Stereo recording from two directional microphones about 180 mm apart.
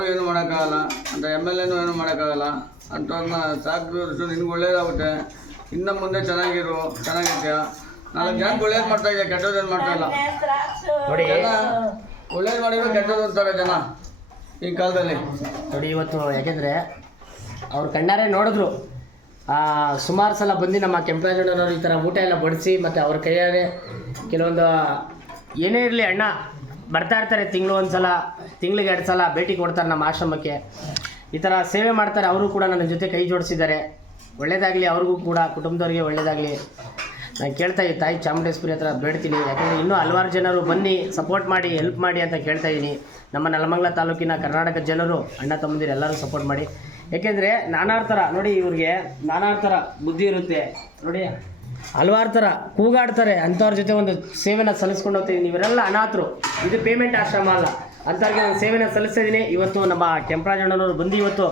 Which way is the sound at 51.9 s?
70° left (ahead or behind).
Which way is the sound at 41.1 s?
15° left (ahead or behind).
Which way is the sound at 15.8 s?
15° left (ahead or behind).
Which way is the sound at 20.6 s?
15° left (ahead or behind).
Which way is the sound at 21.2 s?
70° right (ahead or behind).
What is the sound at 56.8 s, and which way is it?
Speech, 60° right (ahead or behind).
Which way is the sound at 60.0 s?
5° right (ahead or behind).